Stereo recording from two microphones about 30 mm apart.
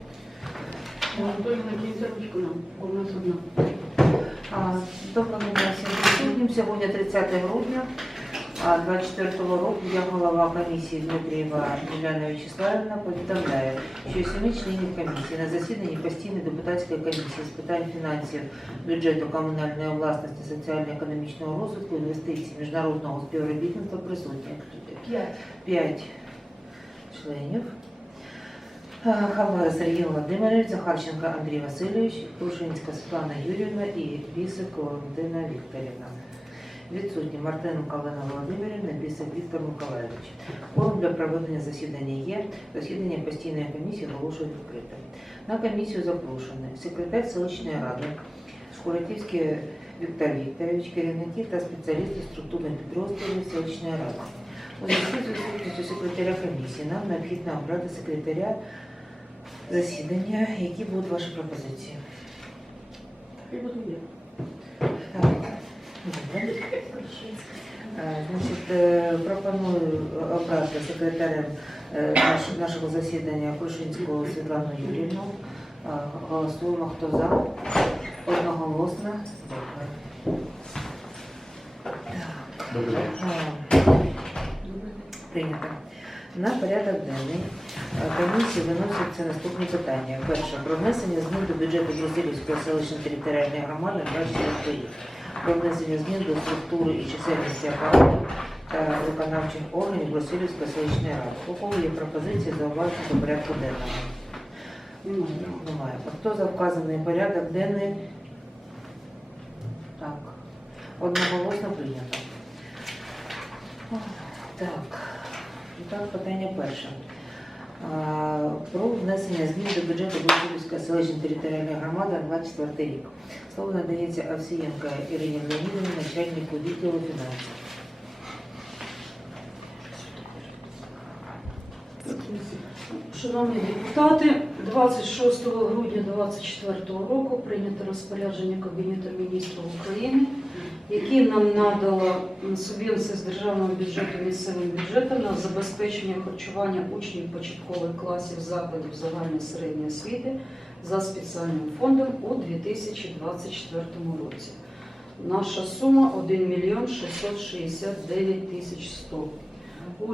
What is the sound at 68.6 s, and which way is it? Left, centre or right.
Speech, centre.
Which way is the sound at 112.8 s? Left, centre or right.
Centre.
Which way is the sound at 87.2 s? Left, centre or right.
Centre.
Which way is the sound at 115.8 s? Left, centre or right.
Centre.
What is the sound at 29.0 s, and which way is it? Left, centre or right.
A man's voice, centre.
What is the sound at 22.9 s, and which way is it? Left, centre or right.
A man's voice, centre.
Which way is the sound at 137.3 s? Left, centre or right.
Centre.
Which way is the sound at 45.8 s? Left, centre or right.
Centre.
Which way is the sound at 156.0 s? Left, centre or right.
Centre.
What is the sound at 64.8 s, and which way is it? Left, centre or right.
A woman's voice, centre.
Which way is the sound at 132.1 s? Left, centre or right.
Centre.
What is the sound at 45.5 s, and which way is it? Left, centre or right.
Speech, centre.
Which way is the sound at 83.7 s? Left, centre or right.
Centre.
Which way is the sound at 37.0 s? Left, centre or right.
Centre.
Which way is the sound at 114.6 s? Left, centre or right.
Centre.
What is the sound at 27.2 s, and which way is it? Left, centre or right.
A man's voice, centre.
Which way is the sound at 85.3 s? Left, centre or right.
Centre.